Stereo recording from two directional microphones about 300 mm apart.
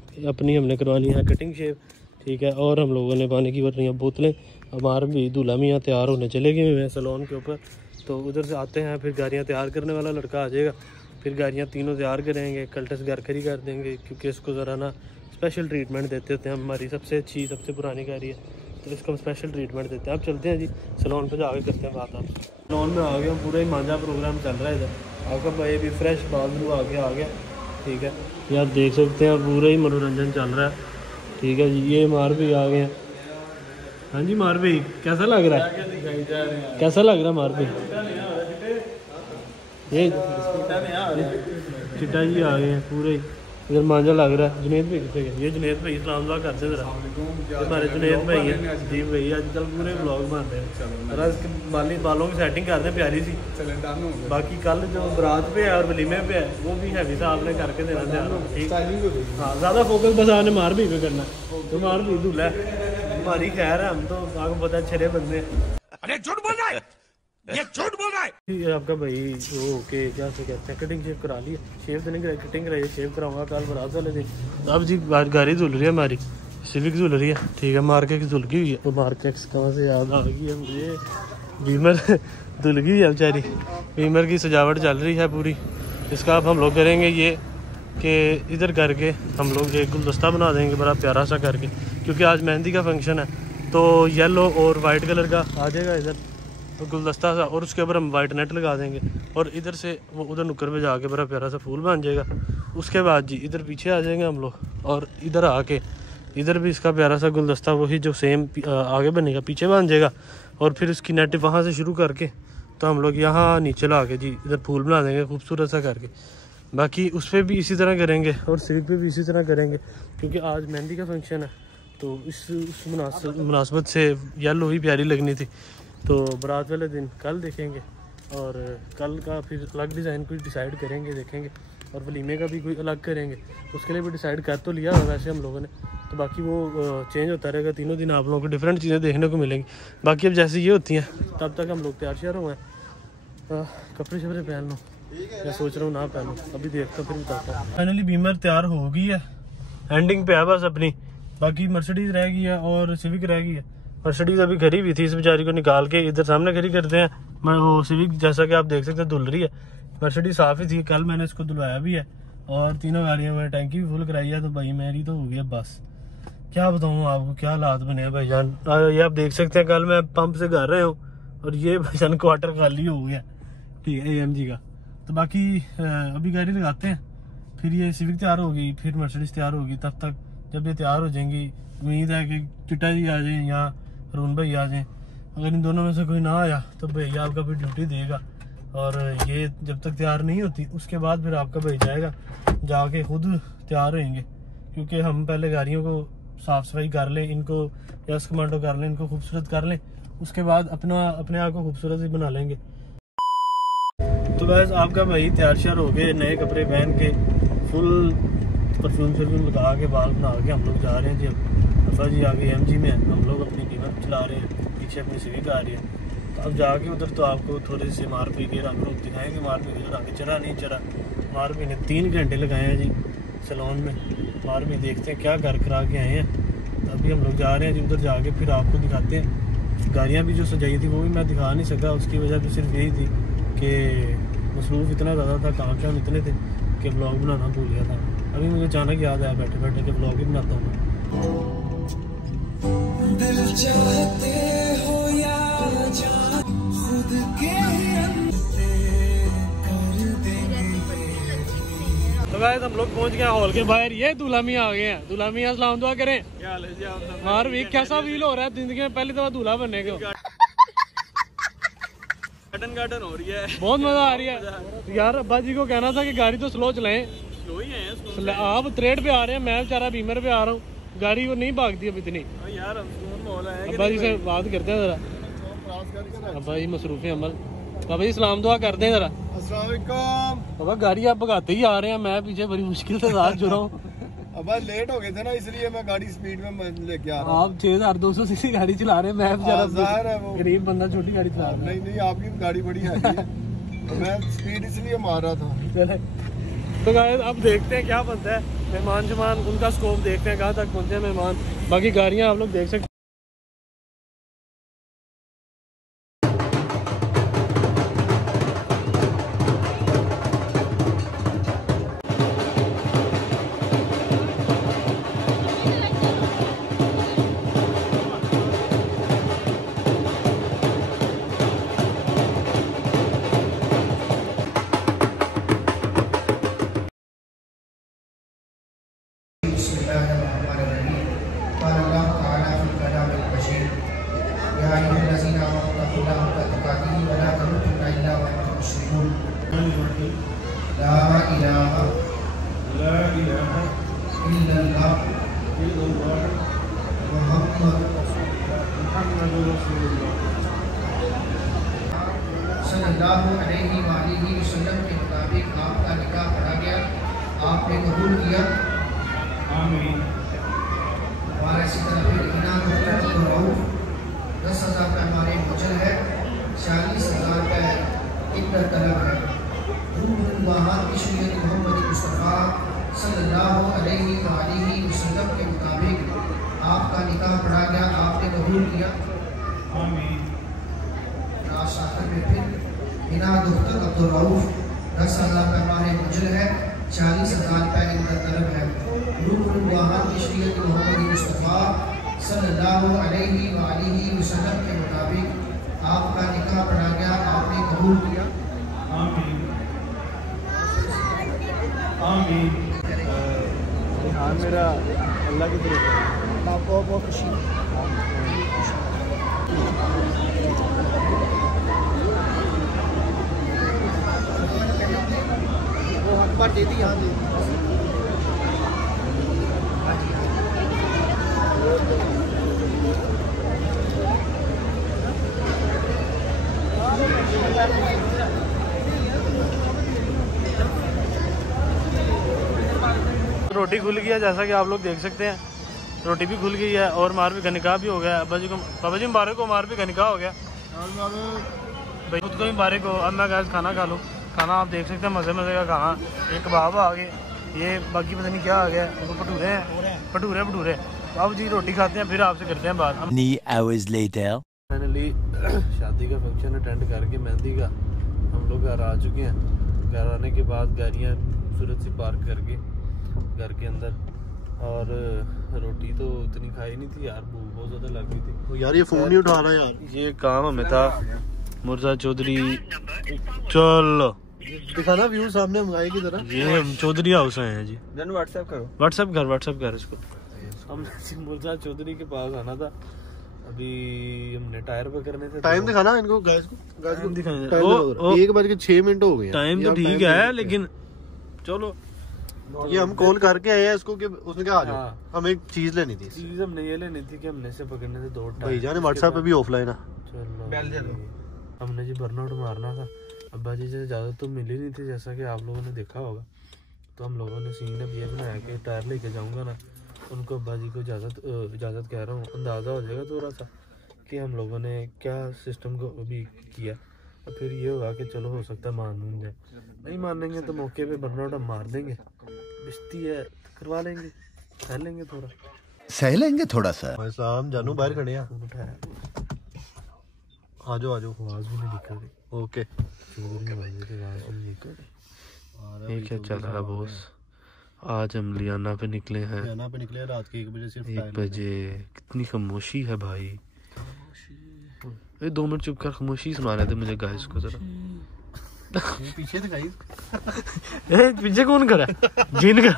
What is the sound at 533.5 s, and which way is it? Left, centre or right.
Speech, right.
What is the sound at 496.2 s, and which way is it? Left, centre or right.
A man's voice, centre.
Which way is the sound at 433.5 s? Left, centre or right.
Centre.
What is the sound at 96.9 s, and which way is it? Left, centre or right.
A man's voice, centre.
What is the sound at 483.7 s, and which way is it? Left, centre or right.
Music, centre.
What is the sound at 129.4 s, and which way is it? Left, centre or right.
Speech, centre.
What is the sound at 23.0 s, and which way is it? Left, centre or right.
A man's voice, centre.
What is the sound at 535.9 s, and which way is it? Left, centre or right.
Speech, centre.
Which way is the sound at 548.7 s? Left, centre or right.
Centre.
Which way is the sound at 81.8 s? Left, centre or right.
Centre.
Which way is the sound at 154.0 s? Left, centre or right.
Centre.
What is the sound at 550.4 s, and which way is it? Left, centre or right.
Speech, centre.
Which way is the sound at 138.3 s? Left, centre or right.
Centre.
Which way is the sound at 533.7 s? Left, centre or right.
Right.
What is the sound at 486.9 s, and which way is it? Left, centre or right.
A man's voice, centre.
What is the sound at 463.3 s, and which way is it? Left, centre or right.
Speech, centre.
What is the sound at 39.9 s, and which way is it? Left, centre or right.
A man's voice, centre.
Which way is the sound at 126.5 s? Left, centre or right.
Centre.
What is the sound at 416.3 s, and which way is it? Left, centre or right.
Speech, right.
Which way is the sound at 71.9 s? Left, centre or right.
Centre.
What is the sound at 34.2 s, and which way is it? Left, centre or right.
A man's voice, centre.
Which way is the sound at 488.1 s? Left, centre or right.
Right.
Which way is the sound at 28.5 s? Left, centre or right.
Centre.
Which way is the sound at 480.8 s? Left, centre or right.
Centre.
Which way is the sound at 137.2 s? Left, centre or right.
Centre.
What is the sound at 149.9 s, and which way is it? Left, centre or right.
A man's voice, centre.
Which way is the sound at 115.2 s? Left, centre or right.
Centre.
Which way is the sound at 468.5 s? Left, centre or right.
Centre.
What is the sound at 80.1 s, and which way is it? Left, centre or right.
Speech, right.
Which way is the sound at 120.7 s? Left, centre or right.
Centre.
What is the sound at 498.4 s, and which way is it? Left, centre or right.
Speech, centre.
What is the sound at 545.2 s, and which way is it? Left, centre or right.
Speech, centre.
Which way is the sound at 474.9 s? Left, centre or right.
Centre.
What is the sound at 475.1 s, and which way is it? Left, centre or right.
Speech, right.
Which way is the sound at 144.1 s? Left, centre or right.
Centre.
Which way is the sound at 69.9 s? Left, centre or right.
Centre.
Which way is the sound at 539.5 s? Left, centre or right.
Centre.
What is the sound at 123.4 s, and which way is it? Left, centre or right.
Speech, centre.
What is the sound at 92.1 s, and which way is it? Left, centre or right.
A man's voice, centre.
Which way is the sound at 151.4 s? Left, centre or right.
Centre.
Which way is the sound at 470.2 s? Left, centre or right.
Centre.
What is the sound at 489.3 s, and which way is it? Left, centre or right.
Speech, centre.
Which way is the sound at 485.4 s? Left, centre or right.
Centre.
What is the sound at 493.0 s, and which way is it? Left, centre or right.
Speech, centre.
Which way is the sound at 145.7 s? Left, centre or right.
Centre.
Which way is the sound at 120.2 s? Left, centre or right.
Right.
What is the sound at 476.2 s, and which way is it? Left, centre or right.
Speech, centre.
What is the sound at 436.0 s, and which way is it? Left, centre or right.
Speech, centre.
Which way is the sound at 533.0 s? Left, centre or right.
Right.